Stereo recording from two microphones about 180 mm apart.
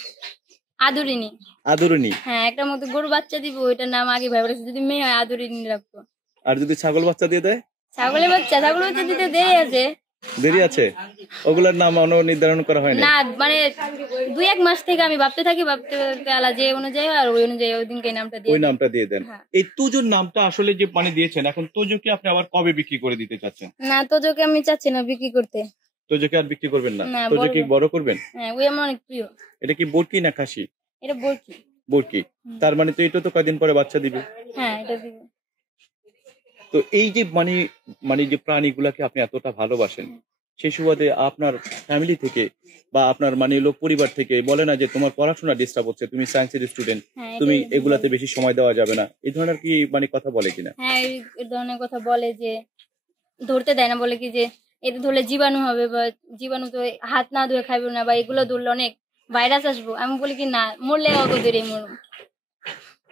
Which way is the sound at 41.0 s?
45° right (ahead or behind).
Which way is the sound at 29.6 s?
40° right (ahead or behind).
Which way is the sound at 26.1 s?
55° right (ahead or behind).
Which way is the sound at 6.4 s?
45° right (ahead or behind).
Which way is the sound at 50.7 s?
5° left (ahead or behind).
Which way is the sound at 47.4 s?
40° right (ahead or behind).